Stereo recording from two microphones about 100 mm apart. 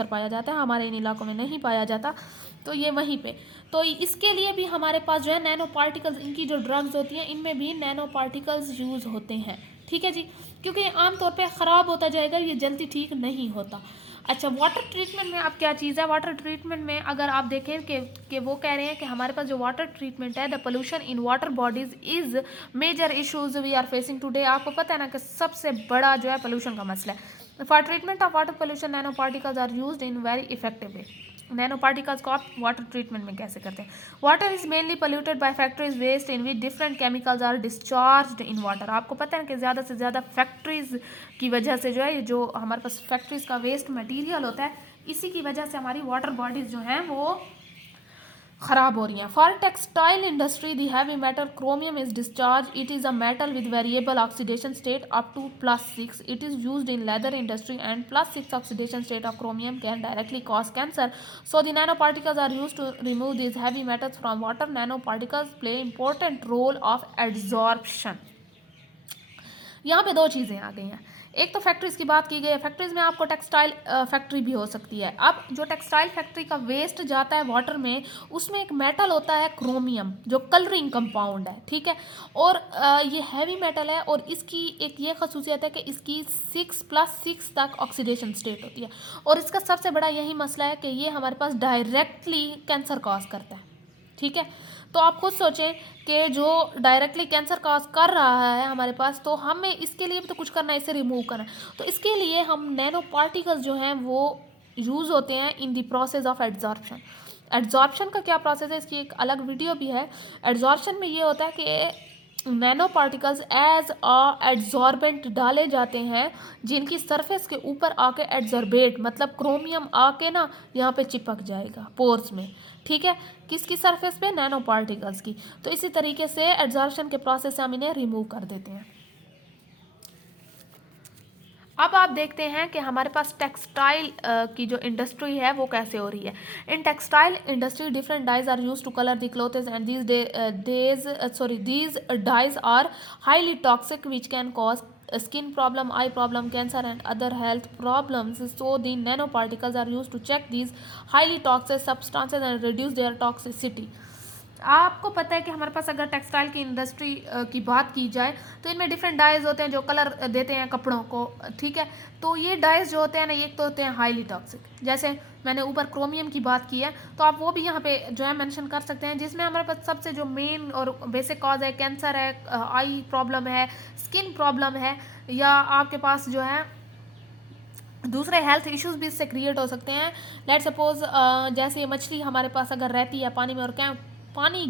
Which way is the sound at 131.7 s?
15° right (ahead or behind).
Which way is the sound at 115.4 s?
55° right (ahead or behind).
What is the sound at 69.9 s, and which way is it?
A woman's voice, 55° right (ahead or behind).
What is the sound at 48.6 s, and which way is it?
A woman's voice, 35° right (ahead or behind).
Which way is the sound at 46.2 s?
15° right (ahead or behind).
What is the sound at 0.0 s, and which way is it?
A woman's voice, 55° right (ahead or behind).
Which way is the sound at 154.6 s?
30° right (ahead or behind).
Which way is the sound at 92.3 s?
50° right (ahead or behind).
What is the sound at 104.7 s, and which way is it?
A woman's voice, 50° right (ahead or behind).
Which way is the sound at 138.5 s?
50° right (ahead or behind).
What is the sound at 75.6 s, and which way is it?
A woman's voice, 25° right (ahead or behind).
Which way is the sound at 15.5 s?
20° right (ahead or behind).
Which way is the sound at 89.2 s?
35° right (ahead or behind).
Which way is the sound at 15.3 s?
35° right (ahead or behind).